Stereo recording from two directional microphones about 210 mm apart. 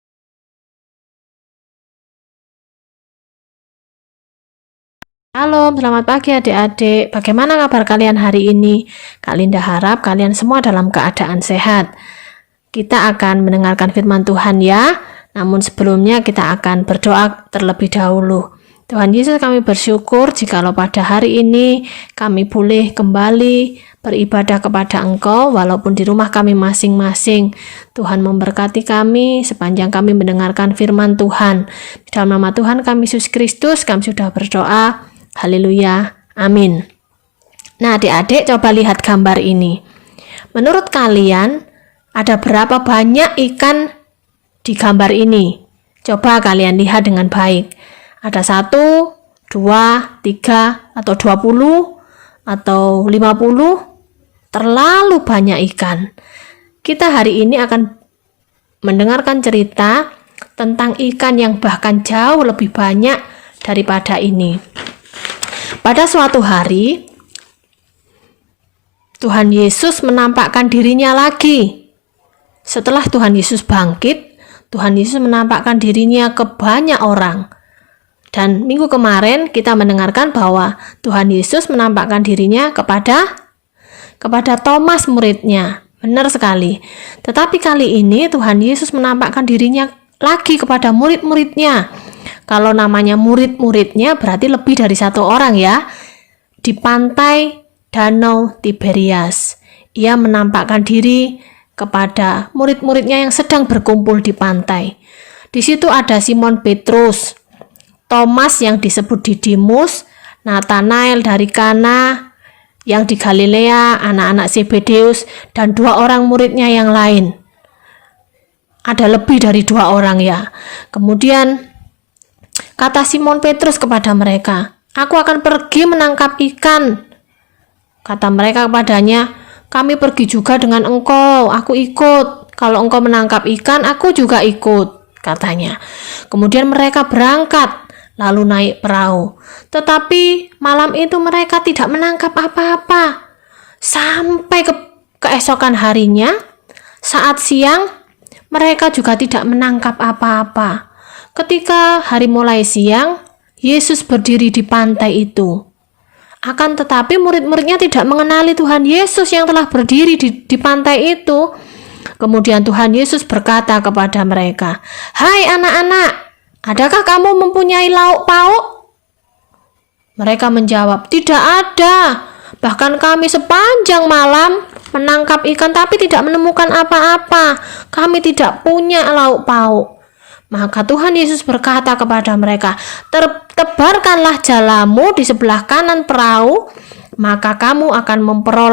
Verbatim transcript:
Halo, selamat pagi adik-adik. Bagaimana kabar kalian hari ini? Kak Linda harap kalian semua dalam keadaan sehat. Kita akan mendengarkan firman Tuhan ya. Namun sebelumnya kita akan berdoa terlebih dahulu. Tuhan Yesus, kami bersyukur jikalau pada hari ini kami boleh kembali beribadah kepada Engkau walaupun di rumah kami masing-masing. Tuhan memberkati kami sepanjang kami mendengarkan firman Tuhan. Di dalam nama Tuhan kami Yesus Kristus kami sudah berdoa. Haleluya, amin. Nah adik-adik, coba lihat gambar ini. Menurut kalian ada berapa banyak ikan di gambar ini? Coba kalian lihat dengan baik. Ada satu, dua, tiga, atau dua puluh, atau lima puluh? Terlalu banyak ikan. Kita hari ini akan mendengarkan cerita tentang ikan yang bahkan jauh lebih banyak daripada ini. Pada suatu hari, Tuhan Yesus menampakkan dirinya lagi. Setelah Tuhan Yesus bangkit, Tuhan Yesus menampakkan dirinya ke banyak orang. Dan minggu kemarin kita mendengarkan bahwa Tuhan Yesus menampakkan dirinya kepada kepada Thomas muridnya. Benar sekali. Tetapi kali ini Tuhan Yesus menampakkan dirinya lagi kepada murid-muridnya. Kalau namanya murid-muridnya berarti lebih dari satu orang ya. Di pantai Danau Tiberias, ia menampakkan diri kepada murid-muridnya yang sedang berkumpul di pantai. Di situ ada Simon Petrus, Thomas yang disebut Didimus, Nathanael dari Kana yang di Galilea, anak-anak Zebedeus, dan dua orang muridnya yang lain. Ada lebih dari dua orang ya. Kemudian kata Simon Petrus kepada mereka, "Aku akan pergi menangkap ikan." Kata mereka kepadanya, "Kami pergi juga dengan engkau, aku ikut. Kalau engkau menangkap ikan, aku juga ikut," katanya. Kemudian mereka berangkat, lalu naik perahu. Tetapi malam itu mereka tidak menangkap apa-apa. Sampai ke keesokan harinya, saat siang, mereka juga tidak menangkap apa-apa. Ketika hari mulai siang, Yesus berdiri di pantai itu. Akan tetapi murid-muridnya tidak mengenali Tuhan Yesus yang telah berdiri di, di pantai itu. Kemudian Tuhan Yesus berkata kepada mereka, "Hai anak-anak, adakah kamu mempunyai lauk pauk?" Mereka menjawab, "Tidak ada. Bahkan kami sepanjang malam menangkap ikan tapi tidak menemukan apa-apa. Kami tidak punya lauk pauk." Maka Tuhan Yesus berkata kepada mereka, "Tebarkanlah jalamu di sebelah kanan perahu, maka kamu akan memperoleh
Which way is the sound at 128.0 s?
45° left (ahead or behind).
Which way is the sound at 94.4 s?
40° left (ahead or behind).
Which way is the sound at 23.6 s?
40° left (ahead or behind).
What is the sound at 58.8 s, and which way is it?
Speech, 45° left (ahead or behind).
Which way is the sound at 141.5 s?
40° left (ahead or behind).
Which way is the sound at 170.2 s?
35° left (ahead or behind).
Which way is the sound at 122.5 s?
40° left (ahead or behind).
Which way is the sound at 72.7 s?
40° left (ahead or behind).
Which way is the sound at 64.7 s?
5° left (ahead or behind).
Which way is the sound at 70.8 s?
40° left (ahead or behind).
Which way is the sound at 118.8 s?
40° left (ahead or behind).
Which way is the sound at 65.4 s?
35° left (ahead or behind).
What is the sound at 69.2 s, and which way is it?
Speech, 45° left (ahead or behind).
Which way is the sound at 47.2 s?
45° left (ahead or behind).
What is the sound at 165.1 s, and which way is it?
A woman's voice, 35° left (ahead or behind).